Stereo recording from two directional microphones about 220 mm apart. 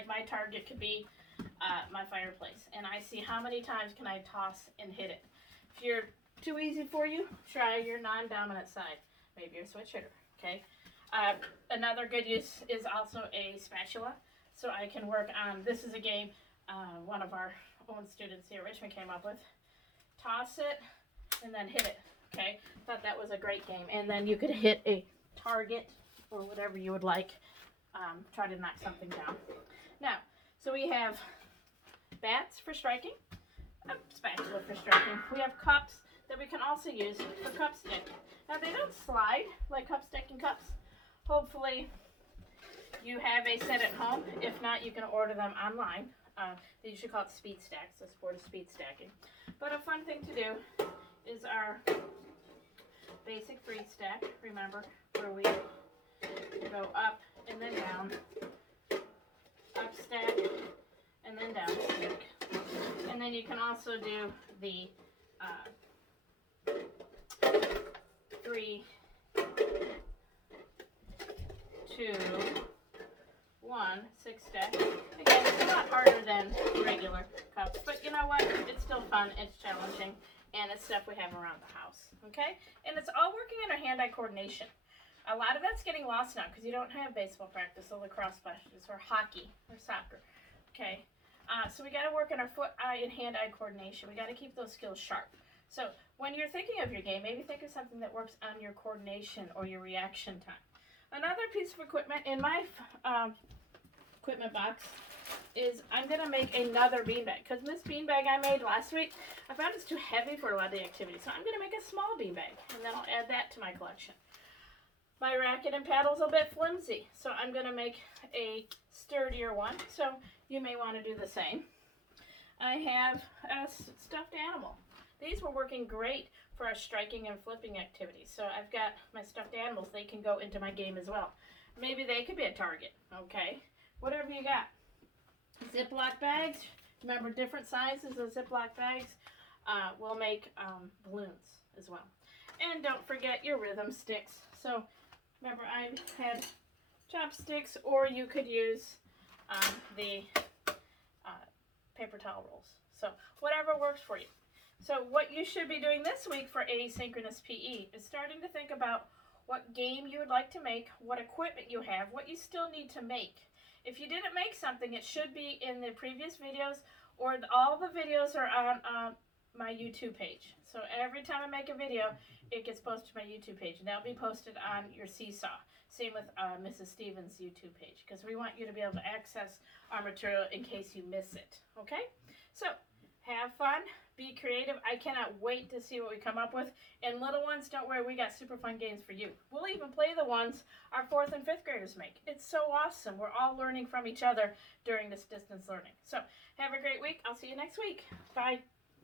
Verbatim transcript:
My target could be uh, my fireplace, and I see how many times can I toss and hit it. If you're too easy for you, try your non-dominant side. Maybe you're a switch hitter, okay? Uh, another good use is also a spatula, so I can work on, this is a game uh, one of our own students here, Richmond, came up with. Toss it, and then hit it, okay? Thought that was a great game. And then you could hit a target or whatever you would like. Um, try to knock something down. Now, so we have bats for striking, a spatula for striking. We have cups that we can also use for cup stick. Now, they don't slide like cup sticking cups. Hopefully, you have a set at home. If not, you can order them online. Uh, they usually call it speed stacks, the sport of speed stacking. But a fun thing to do is our basic freeze stack, remember, where we go up and then down, up stack, and then down stack. And then you can also do the uh, three, two, one, six stack. Again, it's a lot harder than regular cups, but you know what? It's still fun, it's challenging, and it's stuff we have around the house, okay? And it's all working on our hand-eye coordination. A lot of that's getting lost now because you don't have baseball practice or lacrosse practice or hockey or soccer, okay? Uh, so we got to work on our foot, eye, and hand-eye coordination. We got to keep those skills sharp. So when you're thinking of your game, maybe think of something that works on your coordination or your reaction time. Another piece of equipment in my um, equipment box is I'm going to make another beanbag. Because this beanbag I made last week, I found it's too heavy for a lot of the activities. So I'm going to make a small beanbag, and then I'll add that to my collection. My racket and paddle's a bit flimsy, so I'm going to make a sturdier one. So you may want to do the same. I have a stuffed animal. These were working great for our striking and flipping activities. So I've got my stuffed animals. They can go into my game as well. Maybe they could be a target, okay? Whatever you got. Ziploc bags. Remember, different sizes of Ziploc bags uh, will make um, balloons as well. And don't forget your rhythm sticks. So remember, I had chopsticks, or you could use um, the uh, paper towel rolls. So whatever works for you. So what you should be doing this week for asynchronous P E is starting to think about what game you would like to make, what equipment you have, what you still need to make. If you didn't make something, it should be in the previous videos, or the, all the videos are on uh, my YouTube page. So every time I make a video, it gets posted to my YouTube page, and that'll be posted on your Seesaw. Same with uh, Missus Stevens' YouTube page, because we want you to be able to access our material in case you miss it, okay? So have fun, be creative. I cannot wait to see what we come up with. And little ones, don't worry, we got super fun games for you. We'll even play the ones our fourth and fifth graders make. It's so awesome. We're all learning from each other during this distance learning. So have a great week. I'll see you next week. Bye.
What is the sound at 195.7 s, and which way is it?
Speech, centre (ahead or behind).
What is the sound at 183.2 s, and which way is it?
Speech, 5° right (ahead or behind).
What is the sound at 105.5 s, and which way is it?
Speech, 15° right (ahead or behind).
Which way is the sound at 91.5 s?
Centre (ahead or behind).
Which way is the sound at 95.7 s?
5° right (ahead or behind).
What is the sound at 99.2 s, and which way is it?
A woman's voice, centre (ahead or behind).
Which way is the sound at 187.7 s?
Centre (ahead or behind).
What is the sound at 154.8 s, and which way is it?
A woman's voice, centre (ahead or behind).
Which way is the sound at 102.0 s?
5° right (ahead or behind).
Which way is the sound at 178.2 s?
Centre (ahead or behind).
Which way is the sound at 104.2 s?
35° right (ahead or behind).